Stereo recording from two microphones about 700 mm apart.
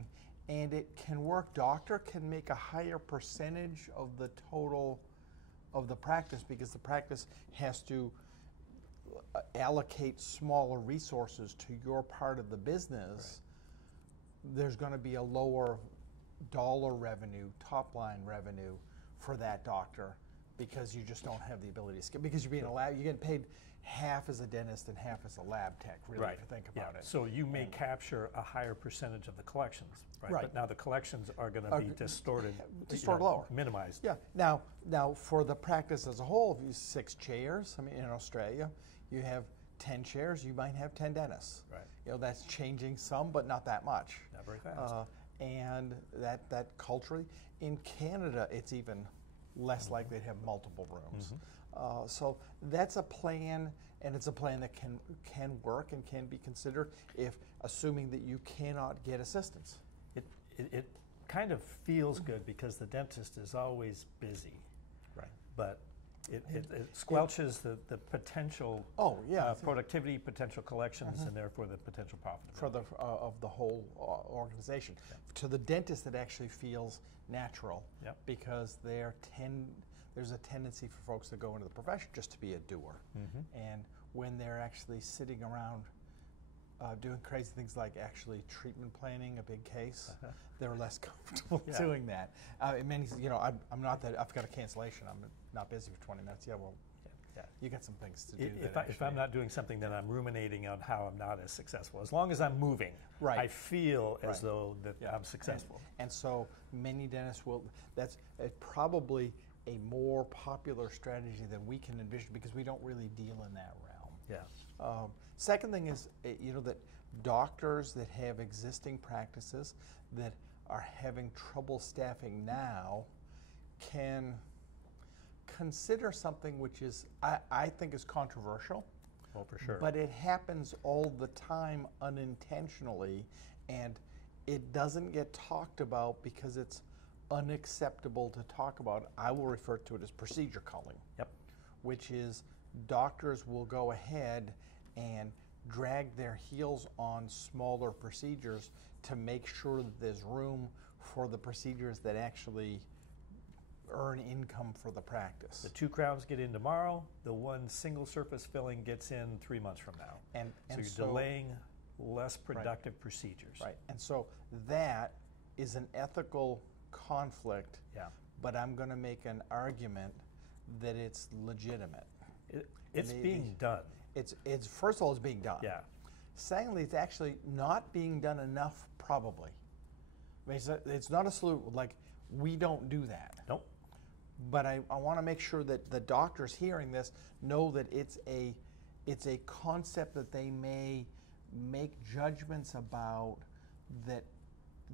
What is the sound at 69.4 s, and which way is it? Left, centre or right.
Speech, left.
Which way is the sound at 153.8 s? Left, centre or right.
Right.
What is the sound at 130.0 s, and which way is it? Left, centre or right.
Speech, right.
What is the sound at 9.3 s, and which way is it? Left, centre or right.
Speech, right.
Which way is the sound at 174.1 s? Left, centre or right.
Right.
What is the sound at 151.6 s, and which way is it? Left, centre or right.
Speech, right.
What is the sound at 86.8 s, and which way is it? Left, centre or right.
Speech, right.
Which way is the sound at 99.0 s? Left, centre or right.
Left.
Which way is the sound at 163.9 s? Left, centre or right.
Right.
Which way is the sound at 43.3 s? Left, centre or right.
Right.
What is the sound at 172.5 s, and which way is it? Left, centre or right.
Speech, left.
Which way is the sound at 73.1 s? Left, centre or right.
Right.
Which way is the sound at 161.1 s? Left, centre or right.
Left.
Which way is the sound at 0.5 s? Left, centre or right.
Right.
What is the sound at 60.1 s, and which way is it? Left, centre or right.
Speech, left.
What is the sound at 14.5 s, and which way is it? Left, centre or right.
Speech, right.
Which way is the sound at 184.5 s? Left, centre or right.
Right.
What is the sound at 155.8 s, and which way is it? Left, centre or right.
Speech, left.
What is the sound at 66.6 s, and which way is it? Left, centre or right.
Speech, left.